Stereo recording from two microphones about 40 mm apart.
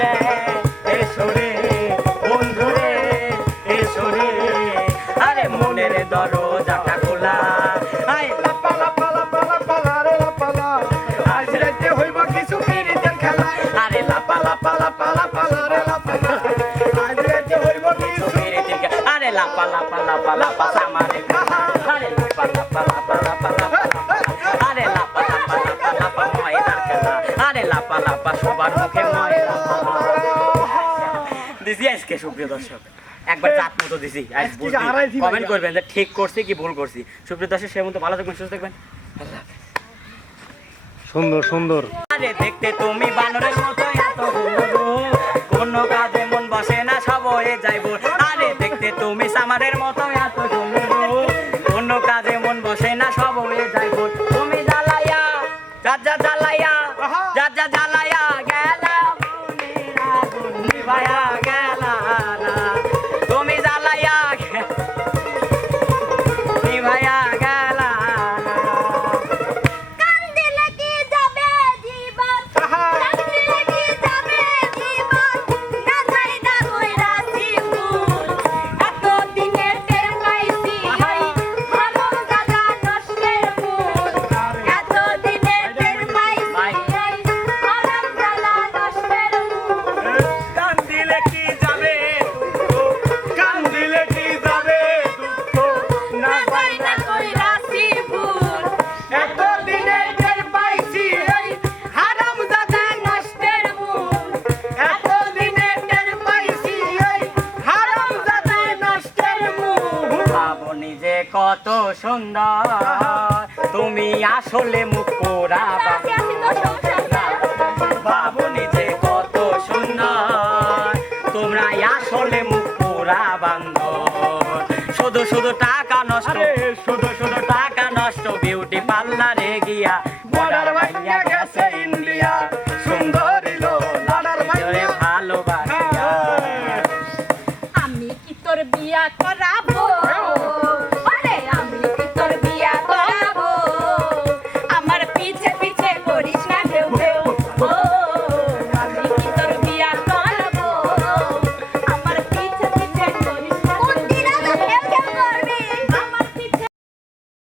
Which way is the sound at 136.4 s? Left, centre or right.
Centre.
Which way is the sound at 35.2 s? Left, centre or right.
Centre.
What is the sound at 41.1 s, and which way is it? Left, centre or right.
Speech, left.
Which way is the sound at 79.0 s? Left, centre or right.
Left.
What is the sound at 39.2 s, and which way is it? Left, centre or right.
Chop, centre.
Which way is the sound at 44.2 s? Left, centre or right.
Left.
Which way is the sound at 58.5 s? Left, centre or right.
Centre.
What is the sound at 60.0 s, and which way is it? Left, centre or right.
Music, centre.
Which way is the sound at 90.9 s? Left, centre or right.
Right.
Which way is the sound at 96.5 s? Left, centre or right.
Right.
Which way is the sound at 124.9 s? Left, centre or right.
Centre.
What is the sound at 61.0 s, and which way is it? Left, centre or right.
Music, centre.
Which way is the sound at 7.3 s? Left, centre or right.
Centre.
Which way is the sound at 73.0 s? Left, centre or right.
Centre.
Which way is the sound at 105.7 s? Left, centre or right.
Centre.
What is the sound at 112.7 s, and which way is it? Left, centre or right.
Music, centre.